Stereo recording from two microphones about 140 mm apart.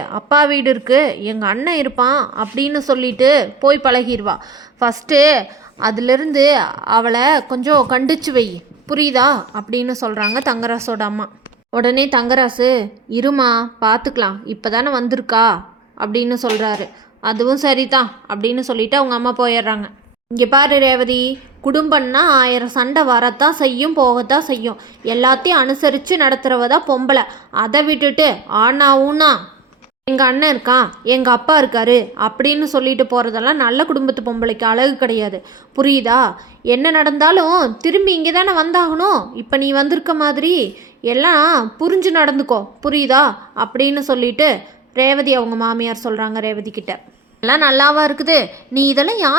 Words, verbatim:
அப்பா வீடு இருக்குது, எங்கள் அண்ணன் இருப்பான் அப்படின்னு சொல்லிட்டு போய் பழகிடுவா. ஃபஸ்ட்டு அதிலிருந்து அவளை கொஞ்சம் கண்டிச்சு வை, புரியுதா அப்படின்னு சொல்கிறாங்க தங்கராசோட அம்மா. உடனே தங்கராசு, இருமா பார்த்துக்கலாம், இப்போ தானே வந்திருக்கா அப்படின்னு சொல்கிறாரு. அதுவும் சரிதான் அப்படின்னு சொல்லிவிட்டு அவங்க அம்மா போயிடுறாங்க. இங்கே பாரு ரேவதி, குடும்பம்னா ஆயிரம் சண்டை வரத்தான் செய்யும், போகத்தான் செய்யும். எல்லாத்தையும் அனுசரித்து நடத்துகிறவ தான் பொம்பளை. அதை விட்டுட்டு ஆனாவுன்னா எங்கள் அண்ணன் இருக்கான், எங்கள் அப்பா இருக்காரு அப்படின்னு சொல்லிட்டு போகிறதெல்லாம் நல்ல குடும்பத்து பொம்பளைக்கு அழகு கிடையாது, புரியுதா? என்ன நடந்தாலும் திரும்பி இங்கே தானே வந்தாகணும். இப்போ நீ வந்திருக்க மாதிரி எல்லாம் புரிஞ்சு நடந்துக்கோ, புரியுதா அப்படின்னு சொல்லிட்டு ரேவதி அவங்க மாமியார் சொல்கிறாங்க ரேவதி கிட்ட. எல்லாம் நல்லாவா இருக்குது, நீ இதெல்லாம் யார்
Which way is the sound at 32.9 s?
25° right (ahead or behind).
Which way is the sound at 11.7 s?
35° right (ahead or behind).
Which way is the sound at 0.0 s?
30° right (ahead or behind).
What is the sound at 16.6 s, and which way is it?
A woman's voice, 30° right (ahead or behind).